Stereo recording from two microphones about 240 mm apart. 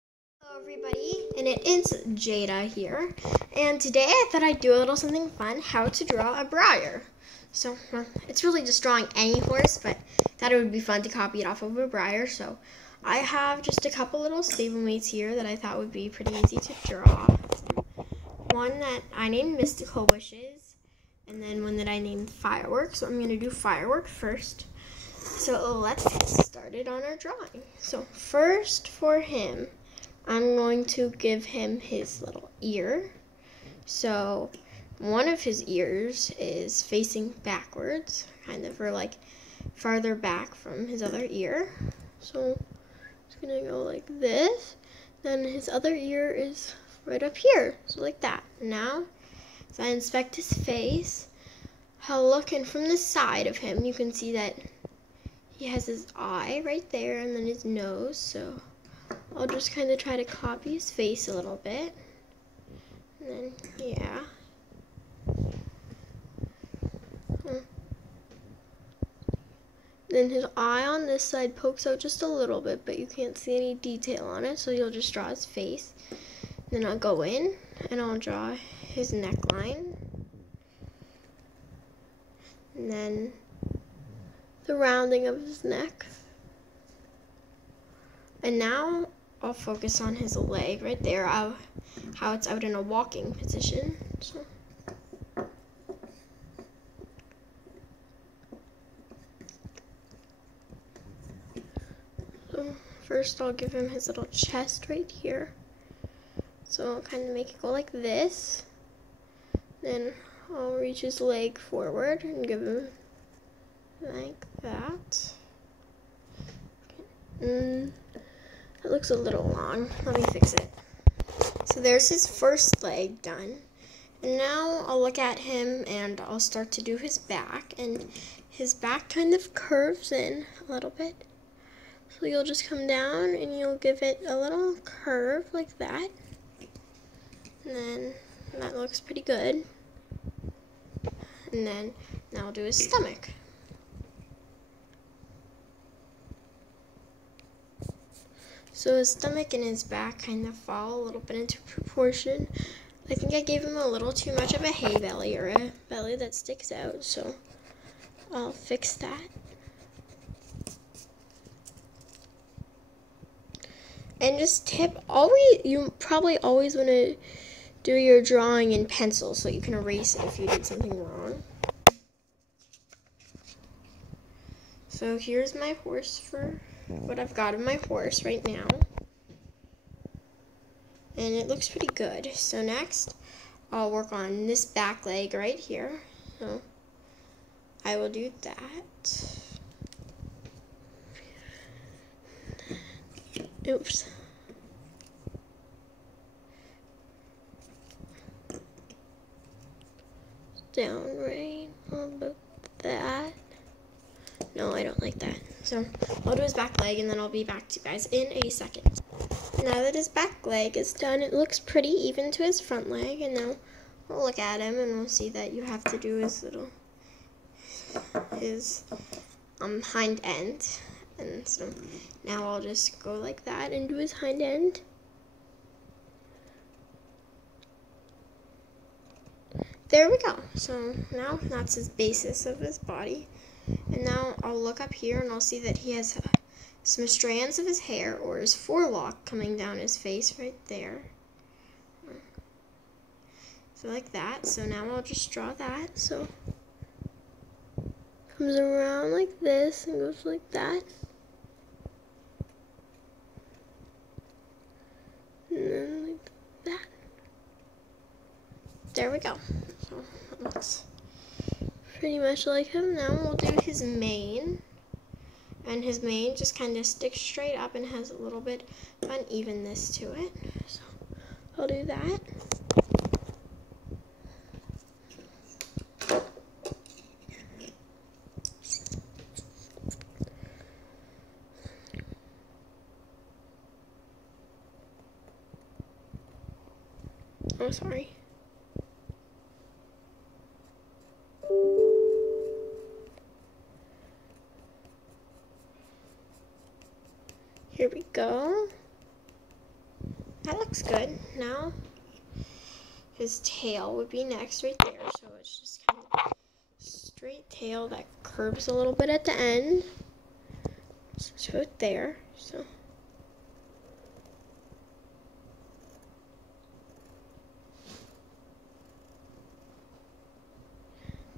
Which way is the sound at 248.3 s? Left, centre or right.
Centre.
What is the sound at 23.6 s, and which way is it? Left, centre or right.
Speech, centre.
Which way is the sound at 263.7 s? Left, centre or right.
Centre.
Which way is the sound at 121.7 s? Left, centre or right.
Centre.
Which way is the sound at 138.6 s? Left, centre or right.
Centre.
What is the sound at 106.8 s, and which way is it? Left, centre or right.
A woman's voice, centre.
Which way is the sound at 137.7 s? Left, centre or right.
Centre.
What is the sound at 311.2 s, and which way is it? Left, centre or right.
Speech, centre.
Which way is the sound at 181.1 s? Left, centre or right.
Centre.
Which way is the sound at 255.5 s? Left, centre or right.
Centre.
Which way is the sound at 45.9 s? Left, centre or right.
Centre.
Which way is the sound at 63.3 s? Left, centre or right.
Centre.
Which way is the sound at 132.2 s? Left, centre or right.
Centre.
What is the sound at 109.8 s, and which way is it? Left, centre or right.
A woman's voice, centre.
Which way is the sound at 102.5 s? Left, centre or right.
Centre.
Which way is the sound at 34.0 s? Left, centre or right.
Centre.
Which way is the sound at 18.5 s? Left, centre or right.
Centre.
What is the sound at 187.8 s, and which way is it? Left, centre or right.
A woman's voice, centre.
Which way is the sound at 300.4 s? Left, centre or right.
Centre.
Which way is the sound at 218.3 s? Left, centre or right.
Centre.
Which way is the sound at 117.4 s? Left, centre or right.
Centre.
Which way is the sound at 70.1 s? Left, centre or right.
Centre.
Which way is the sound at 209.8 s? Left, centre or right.
Centre.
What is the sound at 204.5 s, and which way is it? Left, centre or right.
A woman's voice, centre.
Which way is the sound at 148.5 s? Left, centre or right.
Centre.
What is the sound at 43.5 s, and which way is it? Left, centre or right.
Speech, centre.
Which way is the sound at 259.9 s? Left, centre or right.
Centre.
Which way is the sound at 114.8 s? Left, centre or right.
Centre.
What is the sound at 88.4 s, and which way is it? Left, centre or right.
Speech, centre.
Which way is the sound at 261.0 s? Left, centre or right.
Centre.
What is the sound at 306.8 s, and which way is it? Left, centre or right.
A woman's voice, centre.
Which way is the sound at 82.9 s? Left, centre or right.
Centre.